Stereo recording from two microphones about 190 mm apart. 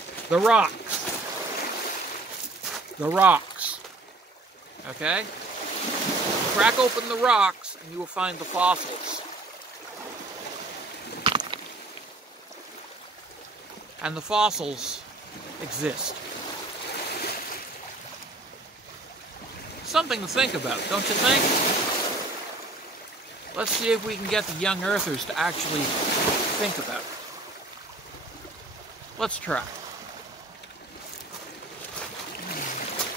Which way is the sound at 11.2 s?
25° right (ahead or behind).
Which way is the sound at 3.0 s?
10° right (ahead or behind).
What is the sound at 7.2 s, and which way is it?
Speech, 5° right (ahead or behind).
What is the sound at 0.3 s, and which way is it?
Speech, 5° right (ahead or behind).